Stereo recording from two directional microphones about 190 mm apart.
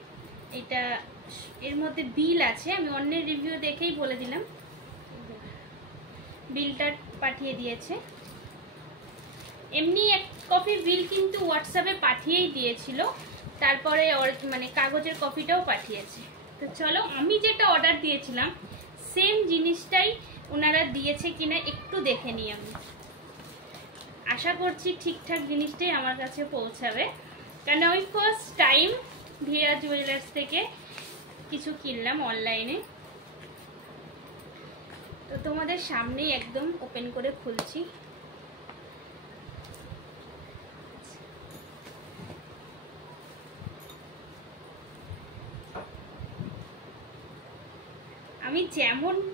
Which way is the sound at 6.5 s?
45° right (ahead or behind).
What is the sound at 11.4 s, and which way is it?
A woman's voice, 50° right (ahead or behind).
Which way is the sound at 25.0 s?
50° right (ahead or behind).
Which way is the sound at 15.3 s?
50° right (ahead or behind).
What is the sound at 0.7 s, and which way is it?
A woman's voice, 50° right (ahead or behind).